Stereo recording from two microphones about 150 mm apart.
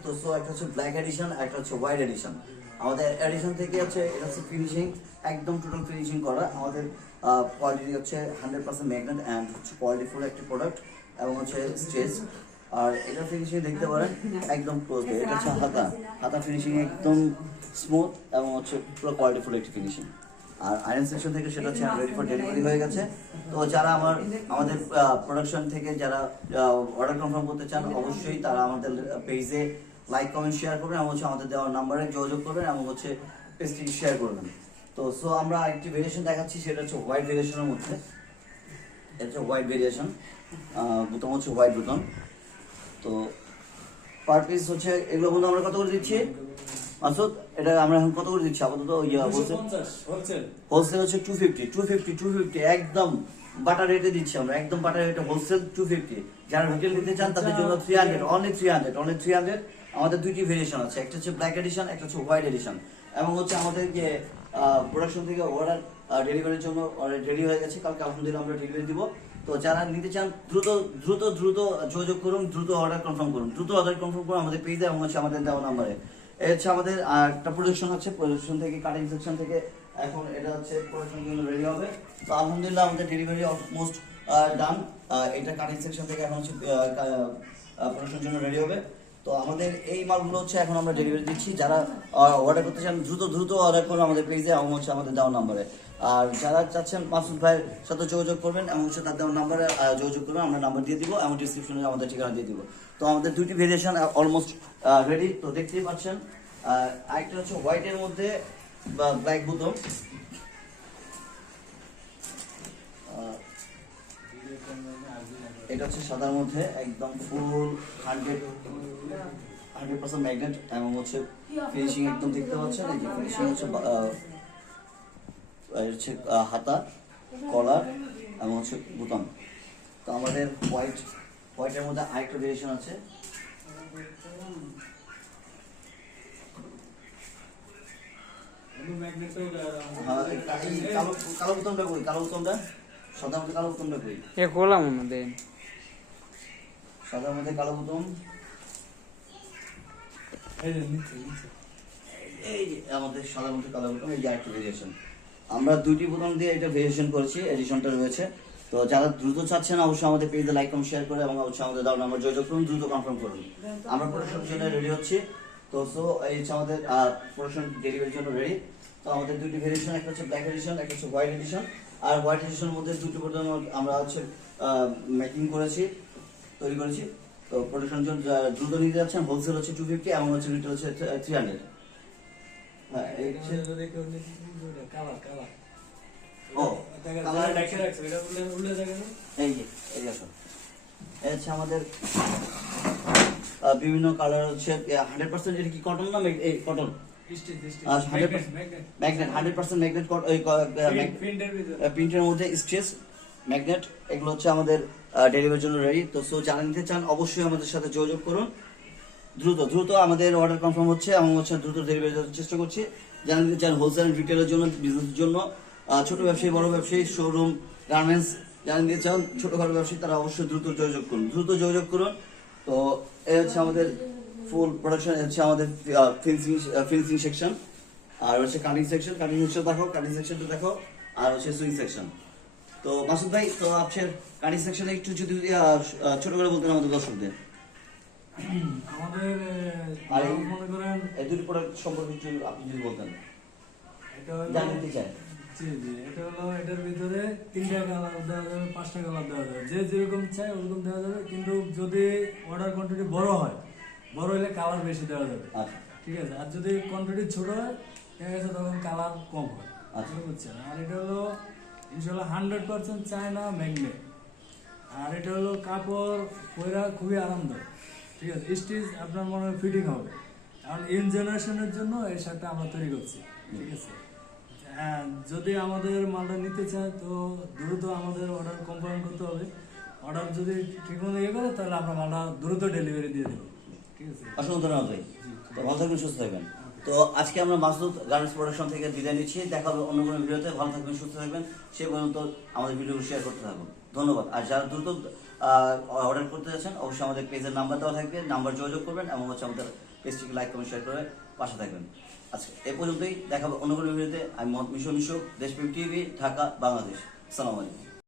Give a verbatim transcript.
তো সো একটা হচ্ছে ব্ল্যাক এডিশন, একটা হচ্ছে হোয়াইট এডিশন। আমাদের এডিশন থেকে হচ্ছে এটা হচ্ছে ফিনিশিং একদম টোটাল ফিনিশিং করা। আমাদের কোয়ালিটি হচ্ছে হান্ড্রেড পার্সেন্ট ম্যাগনেট অ্যান্ড হচ্ছে কোয়ালিটি ফুল একটি প্রোডাক্ট এবং হচ্ছে স্টেজ। আর এটা ফিনিশিং দেখতে পারেন একদম ক্লোজ। এটা হচ্ছে হাতা, হাতা ফিনিশিং একদম স্মুথ এবং হচ্ছে পুরো কোয়ালিটি ফুল একটি ফিনিশিং। আর আয়রন সেকশন থেকে সেটা হচ্ছে রেডি ফর ডেলিভারি হয়ে গেছে। তো যারা আমার আমাদের প্রোডাকশন থেকে যারা অর্ডার কনফার্ম করতে চান অবশ্যই তারা আমাদের পেজে লাইক কমেন্ট শেয়ার করবেন এবং হচ্ছে আমাদের দেওয়ার নাম্বারে যোগাযোগ করবেন এবং হচ্ছে পেজটি শেয়ার করবেন। তো সো আমরা আরেকটি ভেরিয়েশন দেখাচ্ছি, সেটা হচ্ছে হোয়াইট ভেরিয়েশনের মধ্যে। এটা হচ্ছে হোয়াইট ভেরিয়েশন, বুতাম হচ্ছে হোয়াইট বুতাম। তো পার পিস হচ্ছে এগুলো বন্ধু আমরা কত করে দিচ্ছি মাসুদ? এটা আমরা এখন কত করে দিচ্ছি আপাতত? ইয়া বলছে হোলসেল হোলসেল হচ্ছে two fifty two fifty two fifty একদম বাটার রেটে দিচ্ছি আমরা, একদম বাটার রেটে হোলসেল টু ফিফটি। যারা রিটেল নিতে চান তাদের জন্য three hundred only three hundred only three hundred. আমাদের দুইটি ভেরিয়েশন আছে, একটা হচ্ছে ব্ল্যাক এডিশন, একটা হচ্ছে হোয়াইট এডিশন। এবং হচ্ছে আমাদের যে প্রোডাকশন থেকে অর্ডার ডেলিভারির জন্য রেডি হয়ে গেছে, কালকে আলহামদুলিল্লাহ আমরা ডেলিভারি দিব। তো যারা নিতে চান দ্রুত দ্রুত দ্রুত যোগাযোগ করুন, দ্রুত অর্ডার কনফার্ম করুন, দ্রুত অর্ডার কনফার্ম করুন আমাদের পেজে এবং হচ্ছে আমাদের দেওয়া নাম্বারে। এই হচ্ছে আমাদের একটা প্রোডাকশন হচ্ছে, প্রোডাকশন থেকে কাটিং সেকশন থেকে এখন এটা হচ্ছে প্রোডাকশনের জন্য রেডি হবে। তো আলহামদুলিল্লাহ আমাদের ডেলিভারি অলমোস্ট ডান। এটা কাটিং সেকশন থেকে এখন হচ্ছে প্রোডাকশনের জন্য রেডি হবে। তো আমাদের এই মালগুলো হচ্ছে এখন আমরা ডেলিভারি দিচ্ছি। যারা অর্ডার করতে চান দ্রুত দ্রুত অর্ডার করুন আমাদের পেজে এবং হচ্ছে আমাদের দেওয়া নাম্বারে। আর যারা চাচ্ছেন মাসুদ ভাইয়ের সাথে যোগাযোগ করবেন এবং হচ্ছে তার দেওয়ার নাম্বারে যোগাযোগ করবেন, আমরা নাম্বার দিয়ে দিব এবং ডিসক্রিপশনে আমাদের ঠিকানা দিয়ে দিব। তো আমাদের দুইটি ভেরিয়েশন অলমোস্ট রেডি, তো দেখতেই পাচ্ছেন। আরেকটা হচ্ছে হোয়াইটের মধ্যে বা ব্ল্যাক বুতম। এটা হচ্ছে সাদার মধ্যে একদম ফুল হান্ড্রেড হান্ড্রেড পার্সেন্ট ম্যাগনেট এবং হচ্ছে ফিনিশিং একদম দেখতে পাচ্ছেন। এই যে ফিনিশিং হচ্ছে হচ্ছে হাতা, কলার এবং হচ্ছে বুতাম। তো আমাদের হোয়াইট হোয়াইটের মধ্যে আরেকটা ভেরিয়েশন আছে, কালো বুতামটা করি, কালো বুতামটা সাদা মধ্যে কালো বুতামটা করি সাদার মধ্যে কালো বুতাম। এই আমাদের সাদার মধ্যে কালো বুতাম, এই যে আরেকটা ভেরিয়েশন। আমরা দুইটি বোতাম দিয়ে এটা ভেরিয়েশন করেছি, এডিশনটা রয়েছে। তো যারা দ্রুত চাচ্ছেন অবশ্যই আমাদের পেজে লাইক কমেন্ট শেয়ার করে এবং অবশ্যই আমাদের দাও নাম্বার যোগাযোগ করুন, দ্রুত কনফার্ম করুন। আমরা প্রোডাকশনের জন্য রেডি হচ্ছি। তো সো এই হচ্ছে আমাদের প্রোডাকশন ডেলিভারির জন্য রেডি। তো আমাদের দুইটি ভেরিয়েশন, একটা হচ্ছে ব্ল্যাক এডিশন, একটা হচ্ছে হোয়াইট এডিশন। আর হোয়াইট এডিশনের মধ্যে দুটি বোতাম আমরা হচ্ছে মেকিং করেছি, তৈরি করেছি। তো প্রোডাকশনের জন্য দ্রুত নিতে যাচ্ছেন, হোলসেল হচ্ছে টু ফিফটি এবং হচ্ছে রিটেল হচ্ছে থ্রি হান্ড্রেড। হ্যাঁ এই হচ্ছে কালার কালার ও কালার লেখা রাখছে, এটা উল্লে উল্লে জায়গা না, এই যে এই দেখো এই হচ্ছে আমাদের বিভিন্ন কালার হচ্ছে হান্ড্রেড পার্সেন্ট। এটা কি কটন না এই কটন হান্ড্রেড পার্সেন্ট ম্যাগনেট প্রিন্টের মধ্যে স্ট্রেচ ম্যাগনেট, এগুলো হচ্ছে আমাদের ডেলিভারির জন্য রেডি। তো সো যারা নিতে চান অবশ্যই আমাদের সাথে যোগাযোগ করুন, দ্রুত দ্রুত আমাদের অর্ডার কনফার্ম হচ্ছে এবং হচ্ছে দ্রুত ডেলিভারি দেওয়ার চেষ্টা করছি। যারা নিতে চান হোলসেল এন্ড রিটেলের জন্য, বিজনেসের জন্য, ছোট ব্যবসায়ী বড় ব্যবসায়ী, শোরুম, গার্মেন্টস, যারা নিতে চান ছোটখাটো ব্যবসায়ী তারা অবশ্যই দ্রুত যোগাযোগ করুন, দ্রুত যোগাযোগ করুন। তো এই হচ্ছে আমাদের ফুল প্রোডাকশন, হচ্ছে আমাদের ফিনিশিং ফিনিশিং সেকশন, আর হচ্ছে কাটিং সেকশন, কাটিং সেকশন দেখো, কাটিং সেকশনটা দেখো, আর হচ্ছে সুইং সেকশন। তো মাসুদ ভাই, তো আপনার কাটিং সেকশনে একটু যদি ছোট করে বলতেন আমাদের দর্শকদের। আমাদের মনে করেন এই দুটি প্রোডাক্ট সম্পর্কে আপনি যদি বলতেন, এটা হলো জানতে চাই। জি জি, এটা হলো এটার ভিতরে তিনটা কালার দেওয়া যাবে, পাঁচটা কালার দেওয়া যাবে, যে যেরকম চাই ওরকম দেওয়া যাবে। কিন্তু যদি অর্ডার কোয়ান্টিটি বড় হয়, বড় হলে কালার বেশি দেওয়া যাবে, ঠিক আছে। আর যদি কোয়ান্টিটি ছোট হয় দেখা গেছে তখন কালার কম হয়, আচ্ছা বুঝছেন। আর এটা হলো ইনশাআল্লাহ হান্ড্রেড পার্সেন্ট চায়না ম্যাগনেট। আর এটা হলো কাপড় পরা খুবই আরামদায়ক, ঠিক আছে। স্টিচ আপনার মনে হয় ফিটিং হবে, কারণ ইন জেনারেশনের জন্য এই শার্টটা আমরা তৈরি করছি, ঠিক আছে। হ্যাঁ, যদি আমাদের মালটা নিতে চায় তো দ্রুত আমাদের অর্ডার কনফার্ম করতে হবে। অর্ডার যদি ঠিকমতো ইয়ে করে তাহলে আমরা মালটা দ্রুত ডেলিভারি দিয়ে দেবো, ঠিক আছে। অসংখ্য ধন্যবাদ ভাই, তো ভালো থাকবেন, সুস্থ থাকবেন। তো আজকে আমরা মাসুদ গার্মেন্টস প্রোডাকশন থেকে বিদায় নিচ্ছি, দেখা হবে অন্য কোনো ভিডিওতে। ভালো থাকবেন, সুস্থ থাকবেন, সে পর্যন্ত আমাদের ভিডিও শেয়ার করতে থাকুন, ধন্যবাদ। আর যারা দ্রুত অর্ডার করতে যাচ্ছেন অবশ্যই আমাদের পেজের নাম্বার দেওয়া থাকবে, নাম্বার যোগাযোগ করবেন এবং হচ্ছে আমাদের পেজটিকে লাইক কমেন্ট শেয়ার করে পাশে থাকবেন। আজকে এ পর্যন্তই, দেখা হবে অন্য কোনো ভিডিওতে। আমি মোহাম্মদ মিশু মিশু, দেশপ্রেম টিভি, ঢাকা, বাংলাদেশ। আসসালামু আলাইকুম।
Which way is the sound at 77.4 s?
40° right (ahead or behind).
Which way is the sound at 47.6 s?
15° right (ahead or behind).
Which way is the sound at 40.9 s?
25° right (ahead or behind).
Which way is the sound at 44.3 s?
20° right (ahead or behind).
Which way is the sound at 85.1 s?
40° right (ahead or behind).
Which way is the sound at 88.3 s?
55° right (ahead or behind).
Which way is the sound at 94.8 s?
35° right (ahead or behind).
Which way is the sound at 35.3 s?
15° right (ahead or behind).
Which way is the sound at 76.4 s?
10° right (ahead or behind).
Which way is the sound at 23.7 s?
15° right (ahead or behind).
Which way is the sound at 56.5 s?
15° right (ahead or behind).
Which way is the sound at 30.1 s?
15° right (ahead or behind).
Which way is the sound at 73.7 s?
Centre (ahead or behind).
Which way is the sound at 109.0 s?
5° right (ahead or behind).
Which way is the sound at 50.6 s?
20° right (ahead or behind).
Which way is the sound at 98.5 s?
65° right (ahead or behind).